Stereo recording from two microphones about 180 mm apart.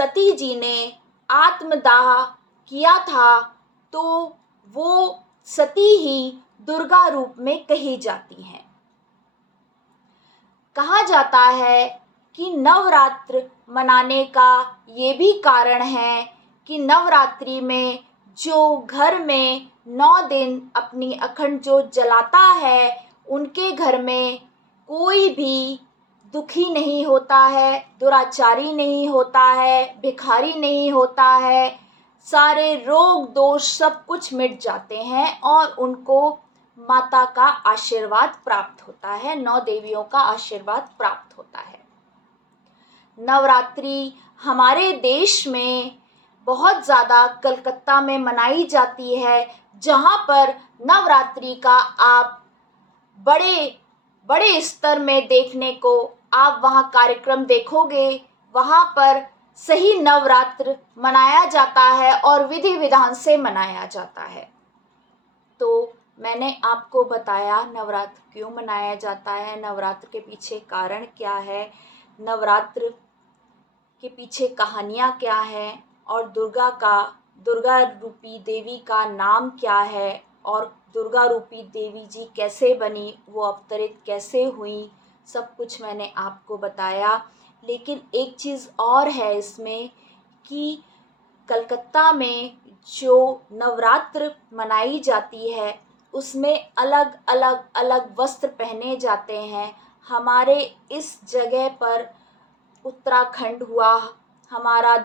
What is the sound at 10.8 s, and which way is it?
A woman's voice, 20° left (ahead or behind).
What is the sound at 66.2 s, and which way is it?
A woman's voice, 20° left (ahead or behind).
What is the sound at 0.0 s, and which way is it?
A woman's voice, 15° left (ahead or behind).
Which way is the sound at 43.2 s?
15° left (ahead or behind).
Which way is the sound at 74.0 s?
15° left (ahead or behind).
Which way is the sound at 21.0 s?
15° left (ahead or behind).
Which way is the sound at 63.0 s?
15° left (ahead or behind).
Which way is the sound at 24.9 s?
20° left (ahead or behind).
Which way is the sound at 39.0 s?
15° left (ahead or behind).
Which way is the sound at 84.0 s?
15° left (ahead or behind).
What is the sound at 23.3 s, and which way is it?
A woman's voice, 20° left (ahead or behind).